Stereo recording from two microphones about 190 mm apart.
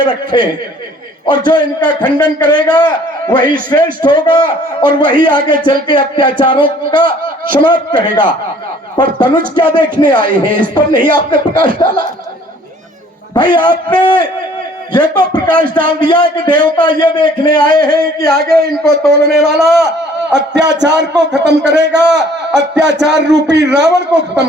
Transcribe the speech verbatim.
रखे हैं और जो इनका खंडन करेगा वही श्रेष्ठ होगा और वही आगे चल के अत्याचारों का समाप्त करेगा। पर तनुज क्या देखने आए हैं, इस पर नहीं आपने प्रकाश डाला। भाई आपने ये तो प्रकाश डाल दिया कि देवता ये देखने आए हैं कि आगे इनको तोड़ने वाला अत्याचार को खत्म करेगा, अत्याचार रूपी रावण को खत्म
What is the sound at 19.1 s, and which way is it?
A man's voice, 55° right (ahead or behind).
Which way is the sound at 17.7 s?
20° left (ahead or behind).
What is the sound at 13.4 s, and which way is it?
A man's voice, 45° right (ahead or behind).